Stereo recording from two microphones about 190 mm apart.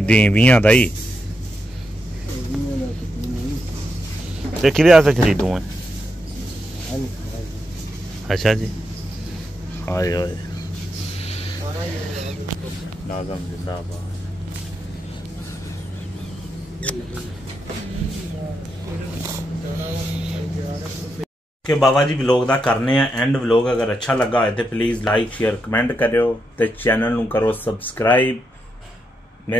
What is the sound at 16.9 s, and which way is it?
Speech, 5° left (ahead or behind).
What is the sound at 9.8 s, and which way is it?
Speech, 15° left (ahead or behind).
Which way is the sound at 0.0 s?
5° left (ahead or behind).